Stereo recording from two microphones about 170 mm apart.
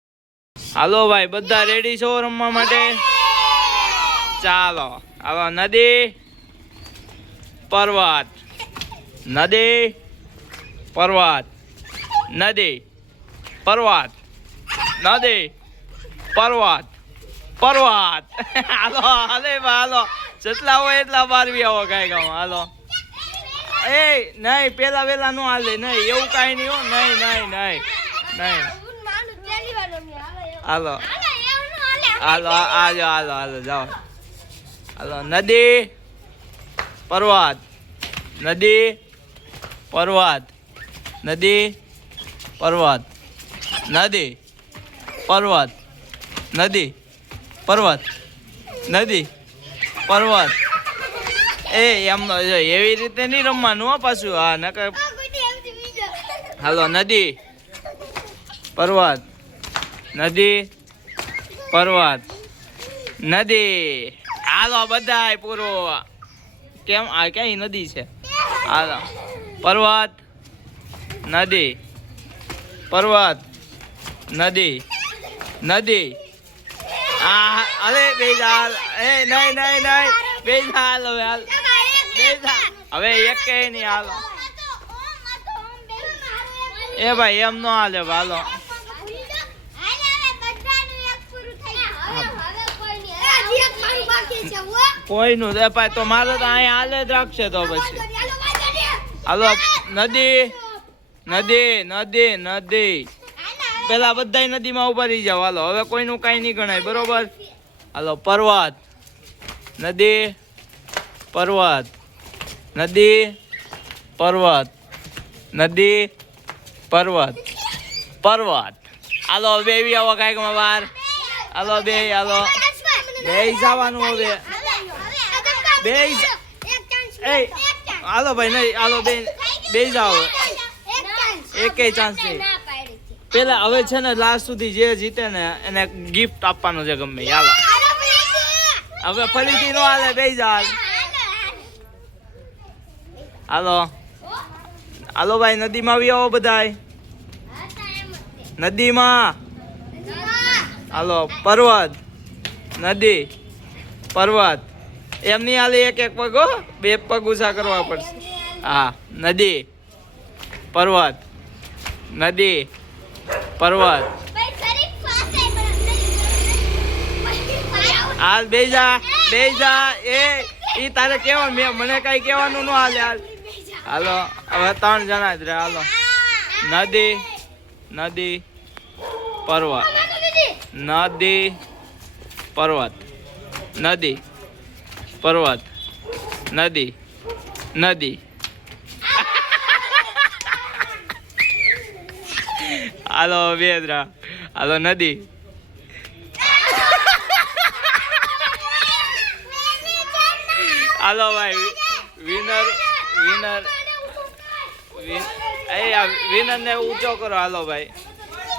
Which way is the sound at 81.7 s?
90° left.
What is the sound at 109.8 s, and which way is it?
Speech, centre (ahead or behind).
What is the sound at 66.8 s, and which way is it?
Speech, 30° left (ahead or behind).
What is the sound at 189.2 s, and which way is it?
Snicker, 5° left (ahead or behind).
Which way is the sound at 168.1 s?
10° left (ahead or behind).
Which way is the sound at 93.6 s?
45° left (ahead or behind).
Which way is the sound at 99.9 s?
25° left (ahead or behind).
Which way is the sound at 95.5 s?
25° left (ahead or behind).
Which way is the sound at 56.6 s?
Centre (ahead or behind).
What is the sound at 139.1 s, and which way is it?
Speech, 20° left (ahead or behind).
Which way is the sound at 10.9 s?
10° left (ahead or behind).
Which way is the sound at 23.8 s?
15° left (ahead or behind).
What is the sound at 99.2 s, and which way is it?
Speech, 5° left (ahead or behind).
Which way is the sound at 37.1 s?
10° left (ahead or behind).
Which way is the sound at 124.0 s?
5° right (ahead or behind).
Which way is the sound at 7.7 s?
5° left (ahead or behind).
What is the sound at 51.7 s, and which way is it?
Speech, centre (ahead or behind).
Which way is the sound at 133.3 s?
30° left (ahead or behind).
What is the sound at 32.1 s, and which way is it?
Speech, 10° left (ahead or behind).